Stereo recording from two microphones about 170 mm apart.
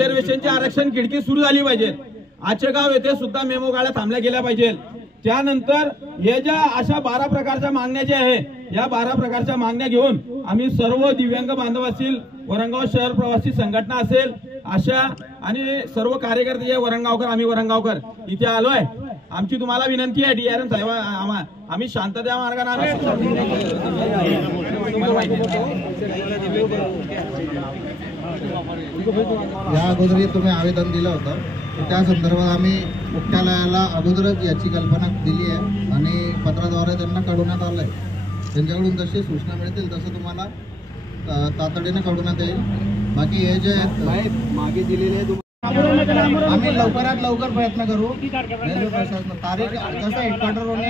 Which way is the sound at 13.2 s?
25° right (ahead or behind).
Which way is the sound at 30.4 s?
25° right (ahead or behind).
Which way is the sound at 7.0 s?
25° right (ahead or behind).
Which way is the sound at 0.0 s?
25° right (ahead or behind).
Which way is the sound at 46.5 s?
15° right (ahead or behind).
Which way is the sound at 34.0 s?
20° right (ahead or behind).